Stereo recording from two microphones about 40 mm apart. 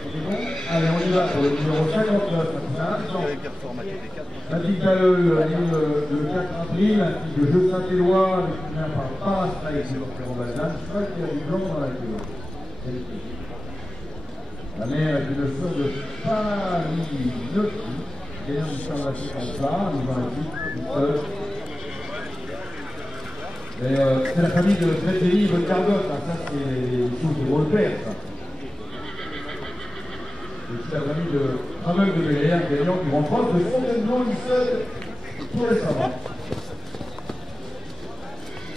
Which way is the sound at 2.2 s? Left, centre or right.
Centre.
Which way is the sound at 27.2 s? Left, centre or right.
Centre.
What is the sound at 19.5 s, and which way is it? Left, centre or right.
A man's voice, centre.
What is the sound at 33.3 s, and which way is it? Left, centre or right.
A man's voice, centre.